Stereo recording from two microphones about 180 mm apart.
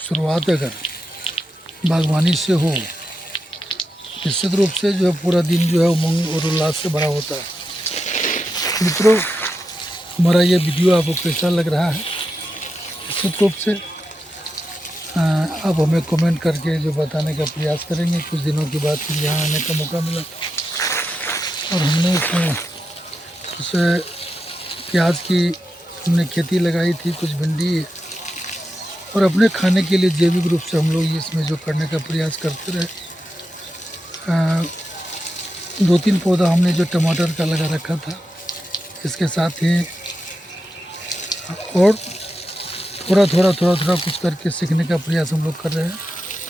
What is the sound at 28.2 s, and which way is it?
Water, 40° left (ahead or behind).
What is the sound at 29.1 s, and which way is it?
Speech, centre (ahead or behind).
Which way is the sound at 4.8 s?
Centre (ahead or behind).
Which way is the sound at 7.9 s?
40° left (ahead or behind).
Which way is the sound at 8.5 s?
20° left (ahead or behind).